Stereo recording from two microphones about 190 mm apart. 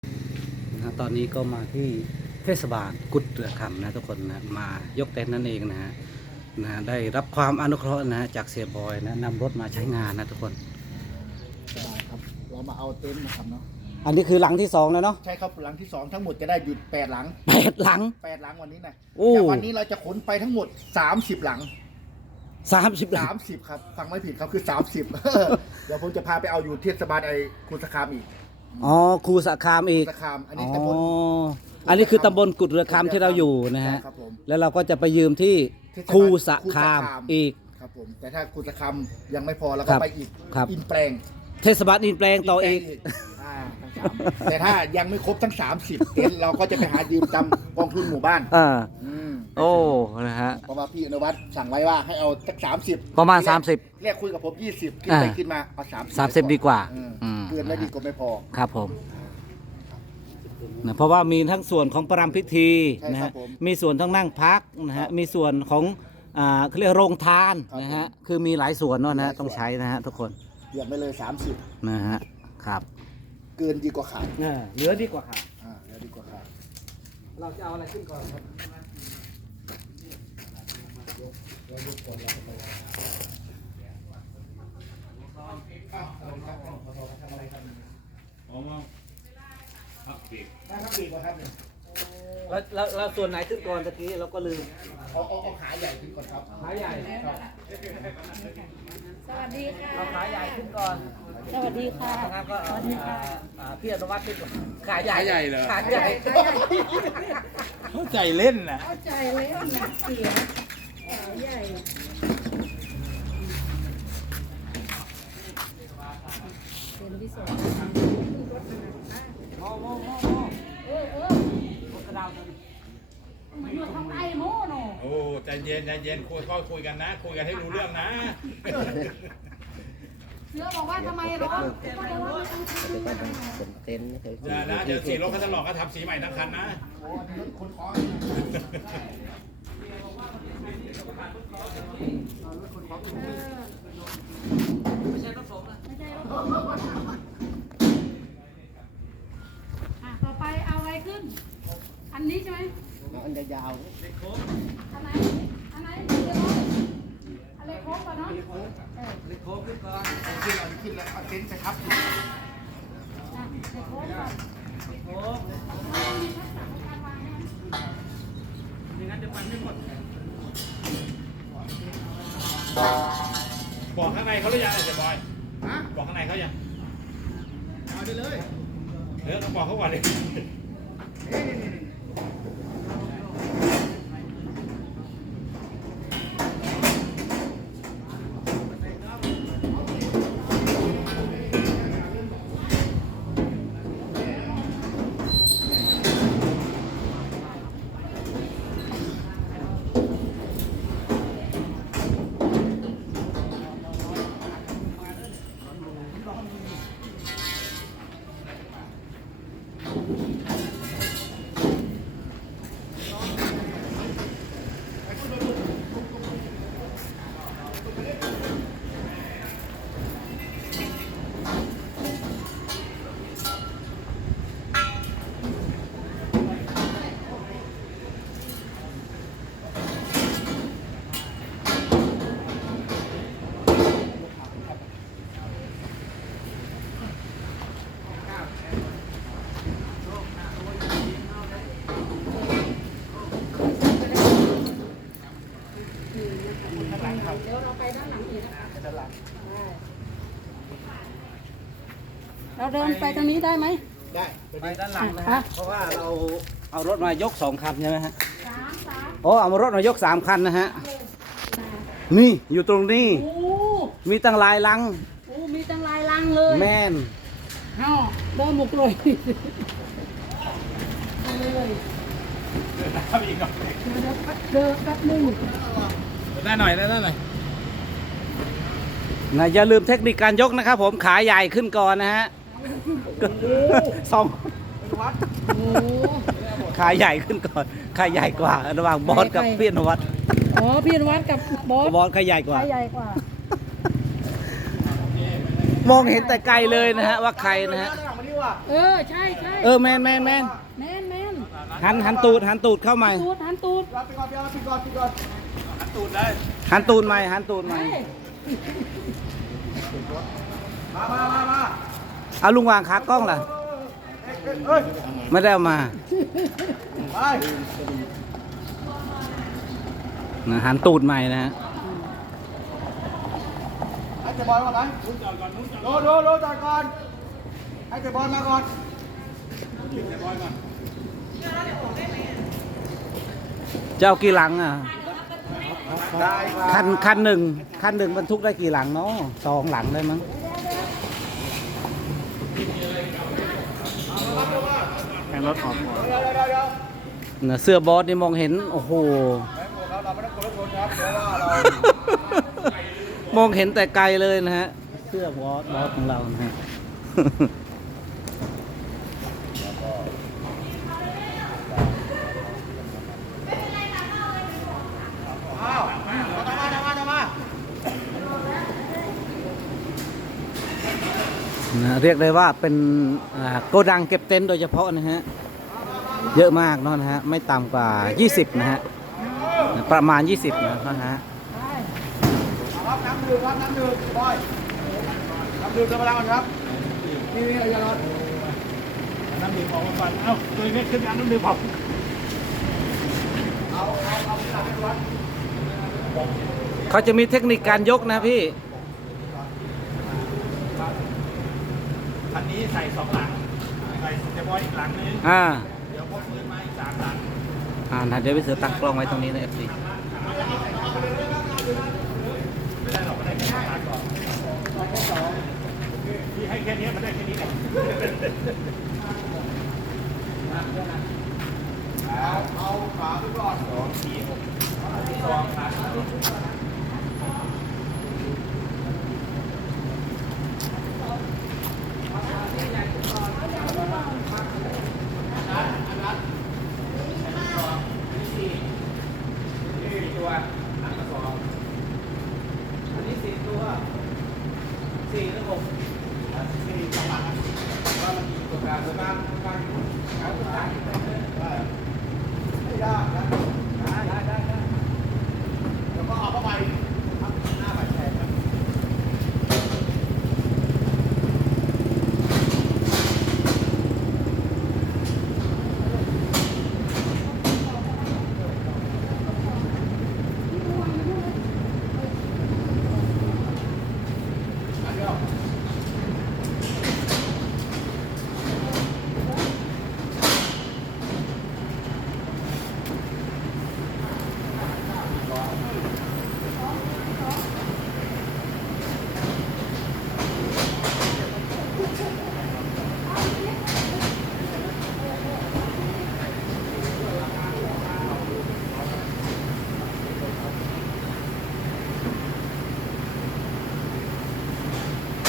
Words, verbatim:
นะตอนนี้ก็มาที่เทศบาลกุดเรือคำนะทุกคนนะมายกเต็นท์นั่นเองนะฮะนะได้รับความอนุเคราะห์นะจากเสียบอยนะนำรถมาใช้งานนะทุกคนครับเรามาเอาเต็นท์นะครับเนาะอันนี้คือหลังที่สองแล้วเนาะใช่ครับหลังที่สองทั้งหมดจะได้หยุดแปดหลังแปดหลังแปดหลังวันนี้นะแต่วันนี้เราจะขนไปทั้งหมดสามสิบหลังสามสิบสามสิบครับฟังไม่ผิดครับคือสามสิบเดี๋ยวผมจะพาไปเอาอยู่เทศบาลไอ้คูสะคามอีกอ๋อคูสะคามอีกคูสะคามอันนี้ตำบลอันนี้คือตำบลกุดเรือคำที่เราอยู่นะฮะแล้วเราก็จะไปยืมที่คูสะคามอีกครับผมแต่ถ้าคูสะคามยังไม่พอเราก็ไปอีกอินแปลงเทศบาลอินแปลงต่ออีกแต่ถ้ายังไม่ครบทั้งสามสิบเต็นท์เราก็จะไปหายืมตามกองทุนหมู่บ้านอ่าโอ้นะฮะเพราะว่าพี่อนุวัฒน์สั่งไว้ว่าให้เอาสักสามสิบประมาณสามสิบเรียกคุยกับผมยี่สิบคิดไปคิดมาเอาสามสามสิบดีกว่าเกินแล้วดีก็ไม่พอครับผมนะเพราะว่ามีทั้งส่วนของประรำพิธีนะฮะมีส่วนทั้งนั่งพักนะฮะมีส่วนของอ่าเขาเรียกโรงทานนะฮะคือมีหลายส่วนเนาะนะต้องใช้นะฮะทุกคนเก็บไปเลยสามสิบนะฮะครับเกินดีกว่าขาดเหลือดีกว่าขาดเหลือดีกว่าขาดเราจะเอาอะไรขึ้นก่อนครับอ๋อมาพักเบรกได้พักเบรกครับเนี่ยแล้วแล้วแล้วส่วนไหนขึ้นก่อนตะกี้เราก็ลืมเอาเอาเอาขาใหญ่ขึ้นก่อนครับขาใหญ่สวัสดีค่ะเอาขาใหญ่ขึ้นก่อนสวัสดีค่ะครับก็สวัสดีค่ะพี่อนุวัฒน์ขึ้นก่อนขาใหญ่ใหญ่เลยขาใหญ่เข้าใจเล่นนะเข้าใจเล่นนะเสียขาใหญ่เป็นที่สองโอ้โหเออเออกระดาษมันอยู่ทางไหนโม่โน่โอ้ใจเย็นใจเย็นคุยค่อยคุยกันนะคุยกันให้รู้เรื่องนะเสือบอกว่าทำไมร้อนเต็นท์อย่านะเดี๋ยวสีรถเขาจะหลอกก็ทำสีใหม่ทั้งคันนะคนคอไม่ใช่รถผมนะไม่ใช่รถผมอ่ะต่อไปเอาอะไรขึ้นอันนี้ใช่ไหมอันยาวๆเล็กโค้งอันไหนอันไหนเล็กโค้งอันเล็กโค้งก่อนเนาะเล็กโค้งเล็กโค้งขึ้นก่อนขึ้นก่อนขึ้นแล้วเอาเต็นท์ไปทับเล็กโค้งก่อนเล็กโค้งมีทักษะในการวางเนี่ยไม่งั้นจะไปไม่หมดบอกข้างในเขาหรือยังไอ้เจ๊บอยฮะบอกข้างในเขายังเอาได้เลยเดี๋ยวต้องบอกเขาก่อนเลยเดี๋ยวเราไปด้านหลังอีกนะคะด้านหลังเราเดินไปตรงนี้ได้ไหมได้ไปด้านหลังนะเพราะว่าเราเอารถมายกสองคันใช่ไหมฮะสามสามโอ้เอารถมายกสามคันนะฮะนี่อยู่ตรงนี้มีตั้งหลายลังโอ้มีตั้งหลายลังเลยแม่น હા દો મોકલોได้หน่อยได้หน่อยนะอย่าลืมเทคนิคการยกนะครับผมขาใหญ่ขึ้นก่อนนะฮะสองขาใหญ่ขึ้นก่อนขาใหญ่กว่าระหว่างบอสกับพี่นวัดอ๋อพี่นวัดกับบอสบอสขาใหญ่กว่าขาใหญ่กว่ามองเห็นแต่ไกลเลยนะฮะว่าใครนะฮะเออใช่ใช่เออแมนแมนแมนแมนแมนหันหันตูดหันตูดเข้าใหม่หันตูดหันตูดหันตูดได้หันตูดใหม่หันตูดใหม่มามามามาเอาลุงวางขากล้องล่ะไม่ได้เอามานะหันตูดใหม่นะฮะให้เก็บบอลมาไหมโดโดโดจอดก่อนให้เก็บบอลมาก่อนเก็บบอลก่อนเจ้ากี่หลังอ่ะคันคันหนึ่งคันหนึ่งบรรทุกได้กี่หลังเนาะสองหลังได้มั้งแข่งรถออกหมดเสื้อบอสนี่มองเห็นโอ้โหมองเห็นแต่ไกลเลยนะฮะเสื้อบอสบอสของเรานะฮะนะเรียกได้ว่าเป็นโกดังเก็บเต็นท์โดยเฉพาะนะฮะเยอะมากเนาะนะฮะไม่ต่ำกว่ายี่สิบนะฮะประมาณยี่สิบนะนะฮะครับน้ำดื่มครับน้ำดื่มบอยน้ำดื่มเติมพลังก่อนครับนี่นี่อะไรกันน้ำดื่มออกมาก่อนเอ้าตัวนี้ขึ้นน้ำดื่มออกเอาเอาเอาที่หลังให้ดูเขาจะมีเทคนิคการยกนะพี่อันนี้ใส่สองหลังใส่เฉพาะอีกหลังนึงอ่าเดี๋ยวพกพื้นมาอีกสามหลังอ่านะเดี๋ยวพี่เสือตั้งกล้องไว้ตรงนี้นะเอฟซีไม่ได้หรอกไม่ได้แค่ขาก่อนแค่สองที่ให้แค่นี้มันได้แค่นี้แหละเอาเอาขาไปก่อนสองสี่หกสองขาสี่หรือหกสี่ประมาณนั้นว่ามันมีตัวการตัวการตัวการอยู่การตัวการอยู่ได้ไม่ได้ได้ได้ได้ได้แล้วก็เอาเข้าไปทำหน้าแบบแทนครับ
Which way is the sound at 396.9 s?
Centre (ahead or behind).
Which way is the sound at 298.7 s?
60° left (ahead or behind).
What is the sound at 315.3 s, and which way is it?
A man's voice, 10° right (ahead or behind).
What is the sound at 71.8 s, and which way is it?
Speech, 15° left (ahead or behind).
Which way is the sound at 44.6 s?
30° right (ahead or behind).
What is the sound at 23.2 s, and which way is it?
Speech, 20° right (ahead or behind).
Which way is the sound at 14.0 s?
20° left (ahead or behind).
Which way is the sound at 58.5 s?
5° left (ahead or behind).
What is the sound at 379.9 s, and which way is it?
A man's voice, centre (ahead or behind).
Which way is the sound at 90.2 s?
55° left (ahead or behind).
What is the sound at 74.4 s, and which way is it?
Speech, 45° left (ahead or behind).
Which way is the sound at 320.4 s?
10° left (ahead or behind).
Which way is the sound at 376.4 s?
20° left (ahead or behind).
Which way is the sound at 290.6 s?
55° right (ahead or behind).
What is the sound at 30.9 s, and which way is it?
A man's voice, 30° left (ahead or behind).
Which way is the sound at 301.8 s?
35° left (ahead or behind).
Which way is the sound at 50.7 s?
25° right (ahead or behind).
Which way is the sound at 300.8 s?
45° left (ahead or behind).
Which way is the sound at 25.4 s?
20° left (ahead or behind).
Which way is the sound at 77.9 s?
55° left (ahead or behind).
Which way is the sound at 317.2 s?
5° left (ahead or behind).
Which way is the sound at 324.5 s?
25° right (ahead or behind).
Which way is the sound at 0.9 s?
5° left (ahead or behind).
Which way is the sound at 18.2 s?
20° right (ahead or behind).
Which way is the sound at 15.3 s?
25° right (ahead or behind).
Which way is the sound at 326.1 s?
25° right (ahead or behind).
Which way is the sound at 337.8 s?
20° left (ahead or behind).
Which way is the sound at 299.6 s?
25° left (ahead or behind).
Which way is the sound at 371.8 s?
10° left (ahead or behind).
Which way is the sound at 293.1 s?
20° left (ahead or behind).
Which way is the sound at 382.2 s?
15° right (ahead or behind).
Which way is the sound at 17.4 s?
25° left (ahead or behind).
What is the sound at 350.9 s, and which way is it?
Speech, 10° left (ahead or behind).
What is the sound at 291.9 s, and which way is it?
Speech, 35° left (ahead or behind).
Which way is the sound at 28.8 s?
20° left (ahead or behind).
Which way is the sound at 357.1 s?
Centre (ahead or behind).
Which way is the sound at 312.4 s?
10° right (ahead or behind).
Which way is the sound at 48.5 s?
15° left (ahead or behind).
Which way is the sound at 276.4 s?
5° left (ahead or behind).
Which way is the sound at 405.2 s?
5° left (ahead or behind).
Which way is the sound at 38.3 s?
30° right (ahead or behind).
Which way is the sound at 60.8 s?
25° left (ahead or behind).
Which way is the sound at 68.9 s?
15° left (ahead or behind).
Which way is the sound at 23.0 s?
30° left (ahead or behind).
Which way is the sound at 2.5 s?
5° left (ahead or behind).